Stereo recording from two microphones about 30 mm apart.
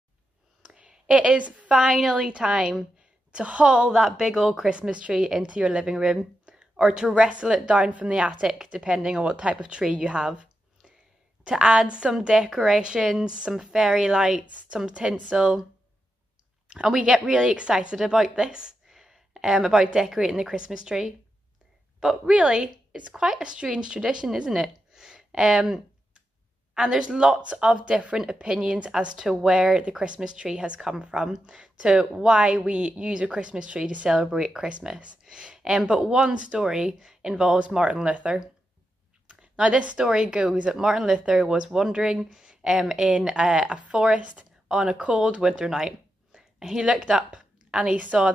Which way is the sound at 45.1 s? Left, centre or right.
Right.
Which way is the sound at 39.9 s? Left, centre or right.
Right.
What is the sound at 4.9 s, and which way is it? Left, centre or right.
Speech, right.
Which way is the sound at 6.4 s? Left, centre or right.
Right.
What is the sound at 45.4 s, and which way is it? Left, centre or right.
Speech, centre.